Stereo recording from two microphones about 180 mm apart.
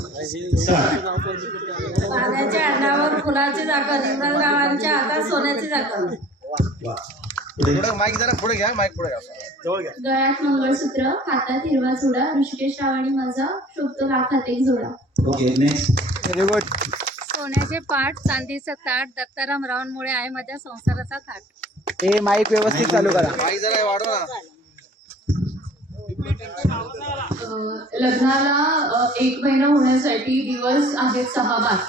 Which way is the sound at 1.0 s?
60° right (ahead or behind).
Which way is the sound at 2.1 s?
10° right (ahead or behind).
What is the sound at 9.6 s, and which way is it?
A woman's voice, 15° right (ahead or behind).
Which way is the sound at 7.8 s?
35° left (ahead or behind).